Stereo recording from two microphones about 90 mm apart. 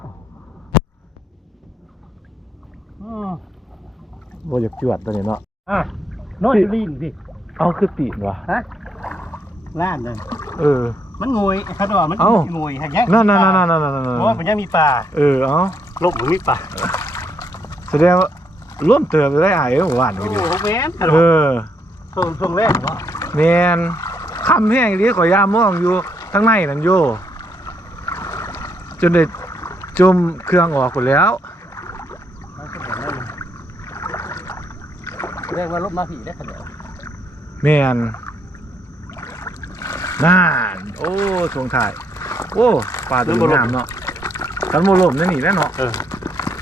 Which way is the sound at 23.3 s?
20° left (ahead or behind).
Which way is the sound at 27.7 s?
35° left (ahead or behind).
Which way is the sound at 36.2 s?
35° left (ahead or behind).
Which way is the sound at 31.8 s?
35° left (ahead or behind).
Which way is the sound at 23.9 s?
40° left (ahead or behind).